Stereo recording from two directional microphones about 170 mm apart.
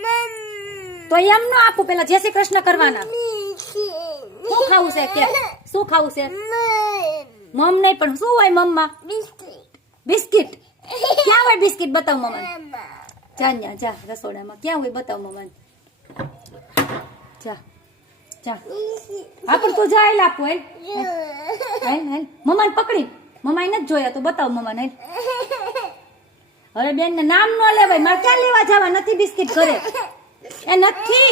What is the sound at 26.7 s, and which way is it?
A woman's voice, 20° left (ahead or behind).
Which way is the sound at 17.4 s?
20° left (ahead or behind).